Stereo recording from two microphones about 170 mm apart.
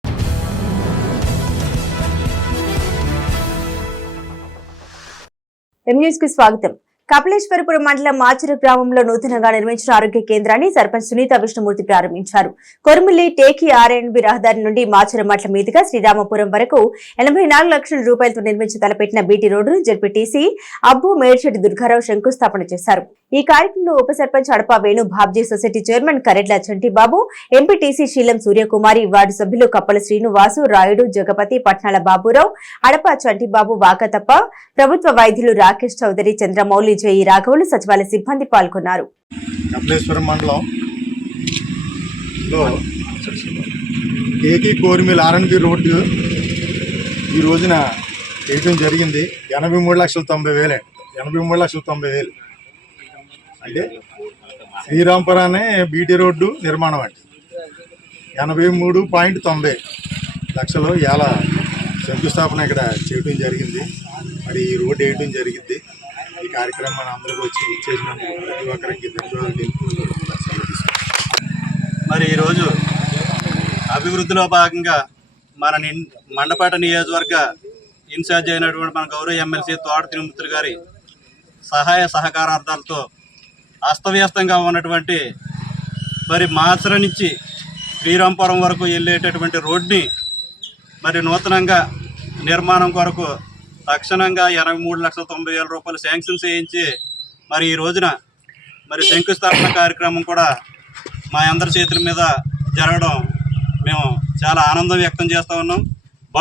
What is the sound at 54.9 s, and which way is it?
A man's voice, 25° left (ahead or behind).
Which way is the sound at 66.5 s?
20° left (ahead or behind).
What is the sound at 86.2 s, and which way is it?
A man's voice, 5° left (ahead or behind).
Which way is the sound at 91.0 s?
5° left (ahead or behind).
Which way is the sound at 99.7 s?
10° left (ahead or behind).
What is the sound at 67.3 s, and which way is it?
Speech, 15° right (ahead or behind).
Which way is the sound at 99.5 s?
5° right (ahead or behind).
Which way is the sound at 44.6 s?
30° left (ahead or behind).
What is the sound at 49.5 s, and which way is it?
A man's voice, 25° left (ahead or behind).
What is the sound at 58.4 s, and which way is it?
A man's voice, 25° left (ahead or behind).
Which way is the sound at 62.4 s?
25° left (ahead or behind).